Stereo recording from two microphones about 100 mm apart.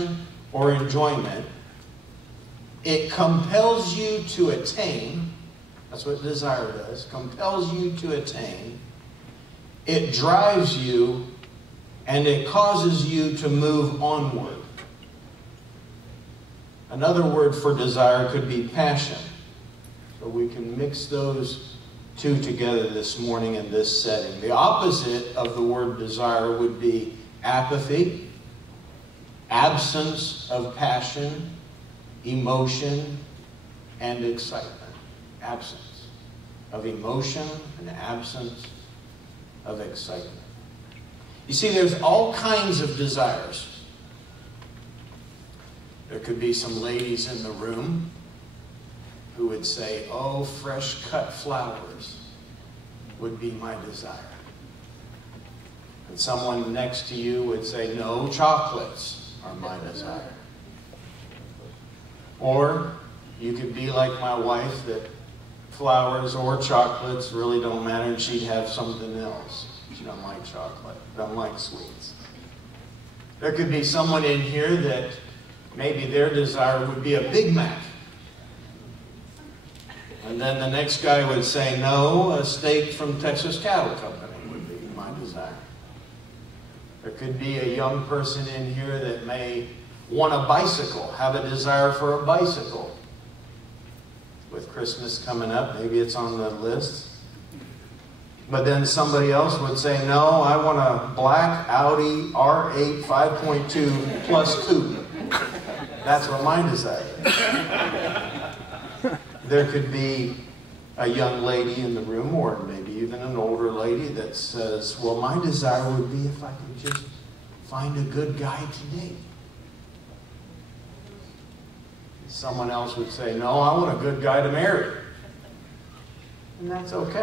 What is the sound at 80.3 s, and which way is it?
A man's voice, 15° left (ahead or behind).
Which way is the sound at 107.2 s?
60° left (ahead or behind).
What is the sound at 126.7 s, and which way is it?
A man's voice, 10° left (ahead or behind).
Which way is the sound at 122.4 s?
15° left (ahead or behind).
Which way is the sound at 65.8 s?
15° left (ahead or behind).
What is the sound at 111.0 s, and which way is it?
A man's voice, 10° left (ahead or behind).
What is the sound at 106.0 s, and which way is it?
A man's voice, 15° left (ahead or behind).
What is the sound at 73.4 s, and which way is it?
A man's voice, 10° left (ahead or behind).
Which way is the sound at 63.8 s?
15° left (ahead or behind).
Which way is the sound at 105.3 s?
20° left (ahead or behind).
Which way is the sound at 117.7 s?
10° left (ahead or behind).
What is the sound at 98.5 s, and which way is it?
Speech, 15° left (ahead or behind).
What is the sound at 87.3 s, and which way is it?
Speech, 10° left (ahead or behind).